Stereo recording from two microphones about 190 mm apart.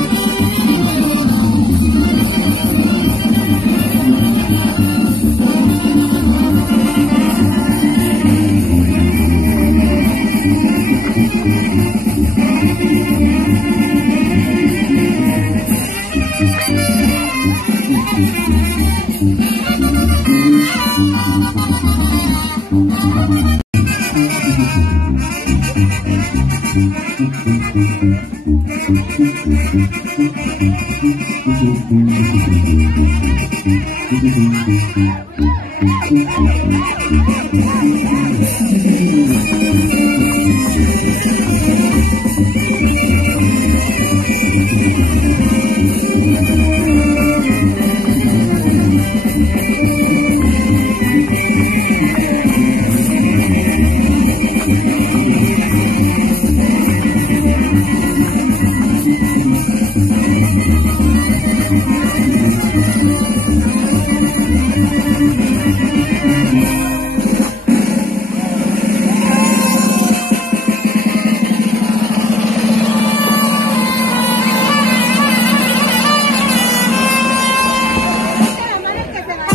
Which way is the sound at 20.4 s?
Centre (ahead or behind).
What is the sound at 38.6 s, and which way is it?
Music, 45° right (ahead or behind).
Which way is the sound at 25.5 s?
50° right (ahead or behind).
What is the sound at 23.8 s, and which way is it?
Music, 50° right (ahead or behind).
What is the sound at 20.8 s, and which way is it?
Music, 15° left (ahead or behind).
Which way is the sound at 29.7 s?
50° right (ahead or behind).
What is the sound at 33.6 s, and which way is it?
Speech, 50° right (ahead or behind).